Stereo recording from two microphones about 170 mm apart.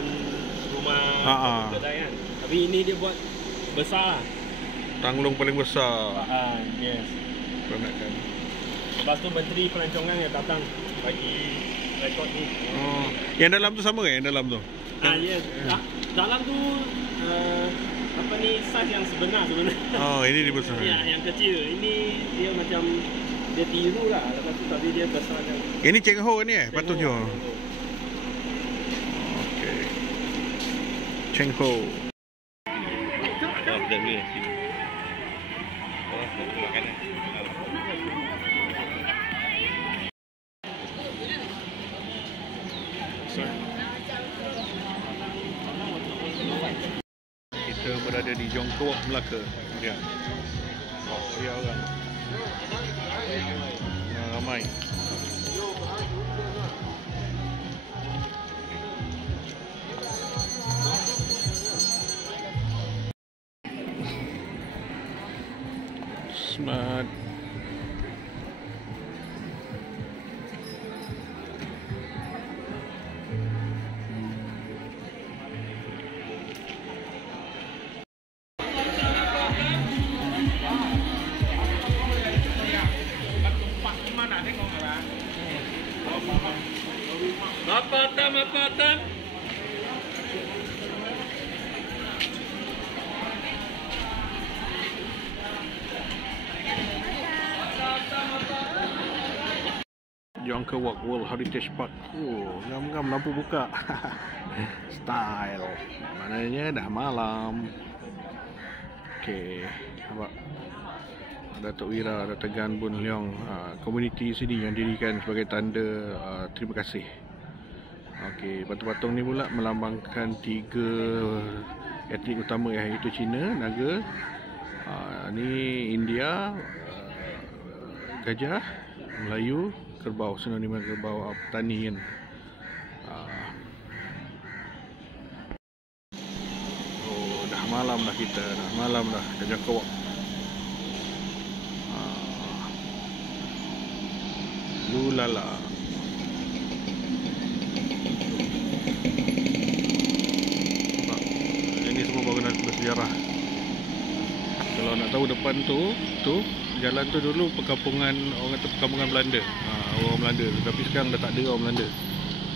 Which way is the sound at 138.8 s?
5° left (ahead or behind).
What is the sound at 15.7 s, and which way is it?
Speech, 55° right (ahead or behind).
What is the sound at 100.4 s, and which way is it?
Speech, 10° left (ahead or behind).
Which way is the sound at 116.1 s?
5° left (ahead or behind).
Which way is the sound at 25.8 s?
20° left (ahead or behind).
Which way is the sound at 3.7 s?
50° right (ahead or behind).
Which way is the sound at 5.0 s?
5° left (ahead or behind).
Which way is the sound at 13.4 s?
10° left (ahead or behind).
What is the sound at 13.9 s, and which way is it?
A man's voice, centre (ahead or behind).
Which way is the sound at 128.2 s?
5° left (ahead or behind).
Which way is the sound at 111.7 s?
5° left (ahead or behind).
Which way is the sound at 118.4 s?
5° left (ahead or behind).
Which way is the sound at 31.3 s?
10° left (ahead or behind).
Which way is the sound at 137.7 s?
5° left (ahead or behind).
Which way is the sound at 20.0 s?
10° left (ahead or behind).